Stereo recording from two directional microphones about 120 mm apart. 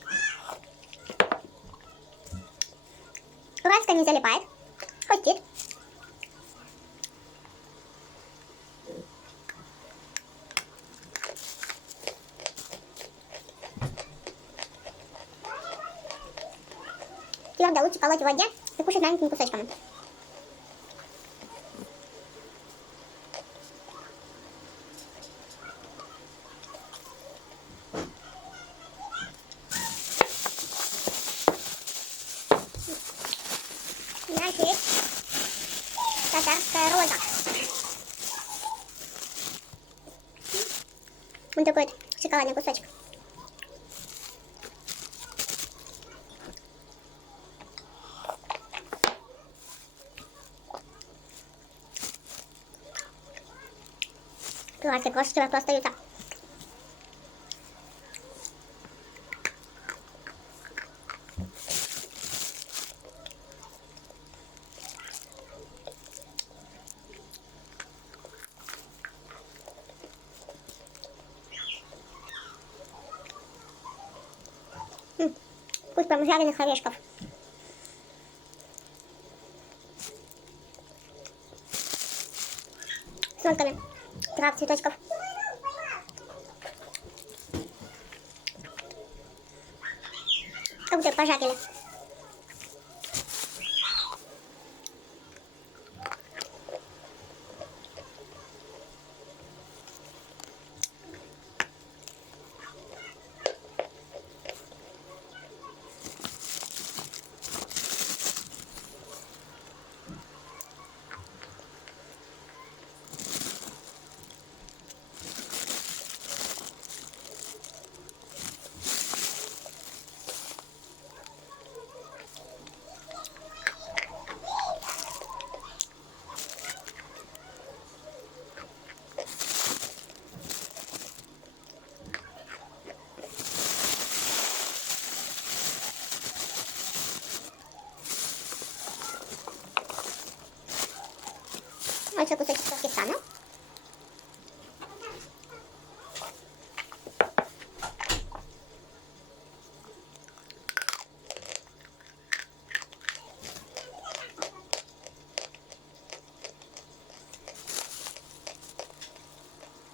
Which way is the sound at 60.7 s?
15° right (ahead or behind).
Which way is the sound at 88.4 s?
15° right (ahead or behind).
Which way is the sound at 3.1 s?
10° right (ahead or behind).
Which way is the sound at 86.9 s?
10° right (ahead or behind).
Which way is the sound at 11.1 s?
15° right (ahead or behind).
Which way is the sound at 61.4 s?
15° right (ahead or behind).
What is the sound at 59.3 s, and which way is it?
Finger snapping, 15° right (ahead or behind).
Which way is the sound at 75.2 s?
15° right (ahead or behind).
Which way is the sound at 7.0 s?
15° right (ahead or behind).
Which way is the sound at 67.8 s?
15° right (ahead or behind).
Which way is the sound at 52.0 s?
10° right (ahead or behind).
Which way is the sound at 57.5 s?
10° right (ahead or behind).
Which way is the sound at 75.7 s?
15° right (ahead or behind).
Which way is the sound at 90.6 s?
15° right (ahead or behind).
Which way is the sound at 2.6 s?
10° right (ahead or behind).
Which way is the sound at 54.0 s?
10° right (ahead or behind).